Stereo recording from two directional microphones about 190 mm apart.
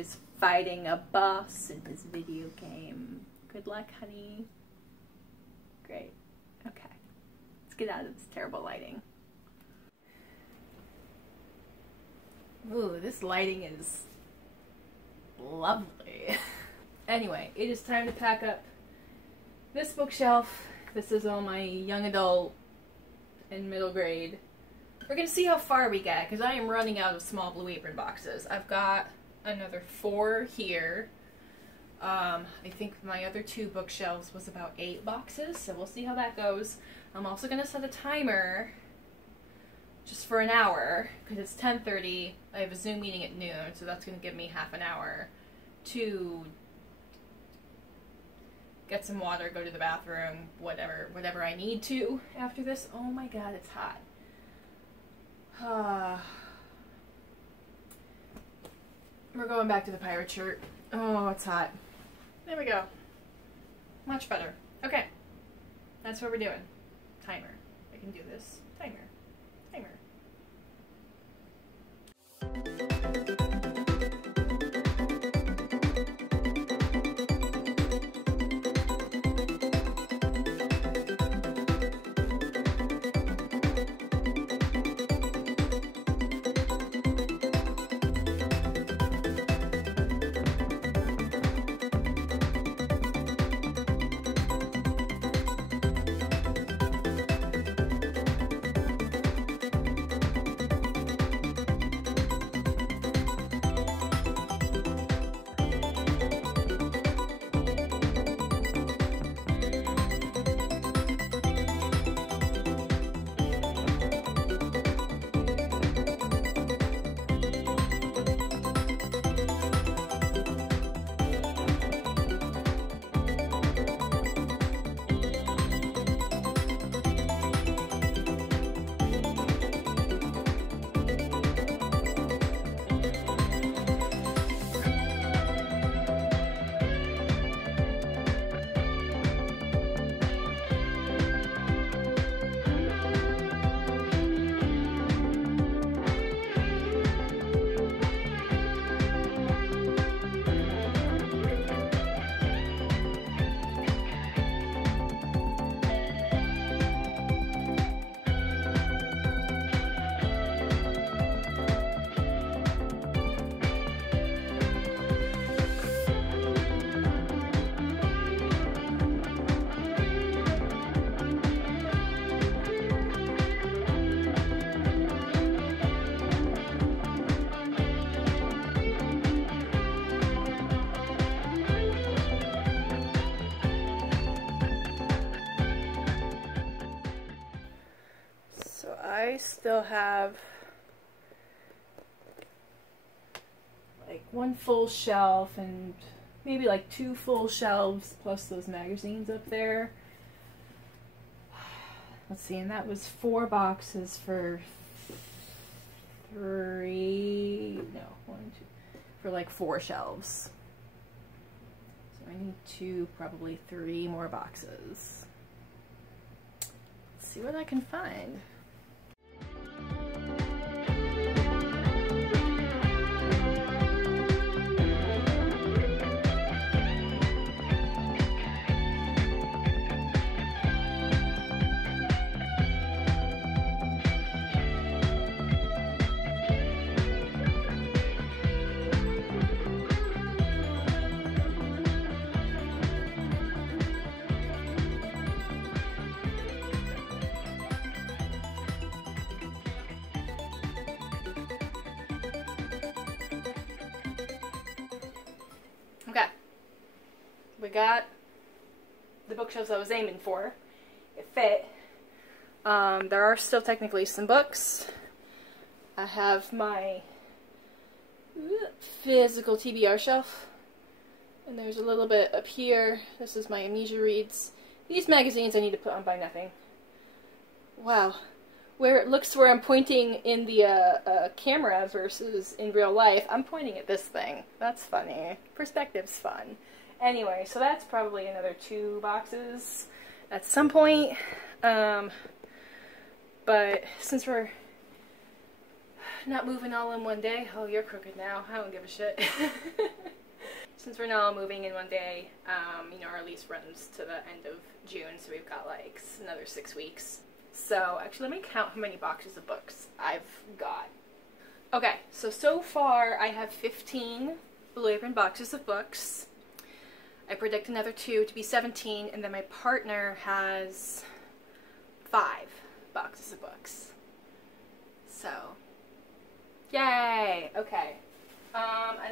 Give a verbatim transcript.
is fighting a boss in this video game. Good luck, honey. Great. Okay. Let's get out of this terrible lighting. Ooh, this lighting is lovely. Anyway, it is time to pack up this bookshelf. This is all my young adult and middle grade. We're gonna see how far we get, because I am running out of small Blue Apron boxes. I've got another four here. Um, I think my other two bookshelves was about eight boxes, so we'll see how that goes. I'm also gonna set a timer just for an hour, because it's ten thirty. I have a Zoom meeting at noon, so that's gonna give me half an hour to get some water, go to the bathroom, whatever, whatever I need to after this. Oh my god, it's hot. Uh, we're going back to the pirate shirt. Oh, it's hot. There we go. Much better. Okay. That's what we're doing. Timer. I can do this. Timer. Timer. So I still have like one full shelf and maybe like two full shelves plus those magazines up there. Let's see, and that was four boxes for three, no, one, two, for like four shelves. So I need two, probably three more boxes. Let's see what I can find. Okay, we got the bookshelves I was aiming for. It fit. Um, there are still technically some books. I have my physical T B R shelf, and there's a little bit up here. This is my Amnesia Reads. These magazines I need to put on Buy Nothing. Wow, where it looks where I'm pointing in the uh, uh, camera versus in real life, I'm pointing at this thing. That's funny. Perspective's fun. Anyway, so that's probably another two boxes at some point. Um, but since we're not moving all in one day, oh, you're crooked now. I don't give a shit. Since we're not all moving in one day, um, you know, our lease runs to the end of June, so we've got like another six weeks. So, actually, let me count how many boxes of books I've got. Okay, so, so far, I have fifteen Blue Apron boxes of books. I predict another two to be seventeen, and then my partner has five boxes of books. So, yay! Okay. Um, I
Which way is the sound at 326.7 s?
Centre (ahead or behind).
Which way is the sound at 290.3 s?
5° right (ahead or behind).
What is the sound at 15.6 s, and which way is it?
A woman's voice, 10° right (ahead or behind).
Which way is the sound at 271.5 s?
25° right (ahead or behind).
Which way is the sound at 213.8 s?
10° right (ahead or behind).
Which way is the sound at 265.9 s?
20° right (ahead or behind).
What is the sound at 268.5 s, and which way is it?
Speech, 25° right (ahead or behind).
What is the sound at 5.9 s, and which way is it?
Speech, 10° left (ahead or behind).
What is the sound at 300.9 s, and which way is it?
Speech, 5° left (ahead or behind).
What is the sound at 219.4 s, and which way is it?
Music, centre (ahead or behind).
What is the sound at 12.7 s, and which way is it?
A woman's voice, 10° right (ahead or behind).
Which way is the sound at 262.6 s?
10° right (ahead or behind).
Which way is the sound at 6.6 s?
10° left (ahead or behind).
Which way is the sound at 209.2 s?
10° right (ahead or behind).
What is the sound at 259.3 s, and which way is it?
Speech, 5° right (ahead or behind).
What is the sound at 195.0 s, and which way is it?
Speech, 10° right (ahead or behind).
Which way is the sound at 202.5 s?
10° right (ahead or behind).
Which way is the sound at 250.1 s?
Centre (ahead or behind).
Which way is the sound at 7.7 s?
10° left (ahead or behind).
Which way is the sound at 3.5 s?
10° left (ahead or behind).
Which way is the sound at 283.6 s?
5° left (ahead or behind).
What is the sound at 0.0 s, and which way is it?
A woman's voice, 10° left (ahead or behind).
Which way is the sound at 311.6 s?
5° left (ahead or behind).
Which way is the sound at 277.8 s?
25° right (ahead or behind).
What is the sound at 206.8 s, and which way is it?
Speech, 10° right (ahead or behind).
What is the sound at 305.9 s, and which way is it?
A woman's voice, 5° left (ahead or behind).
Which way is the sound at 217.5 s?
5° right (ahead or behind).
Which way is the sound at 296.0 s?
Centre (ahead or behind).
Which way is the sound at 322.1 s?
Centre (ahead or behind).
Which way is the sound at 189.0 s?
10° right (ahead or behind).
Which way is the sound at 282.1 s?
20° right (ahead or behind).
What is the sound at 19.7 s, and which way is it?
A woman's voice, 10° right (ahead or behind).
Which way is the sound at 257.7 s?
5° right (ahead or behind).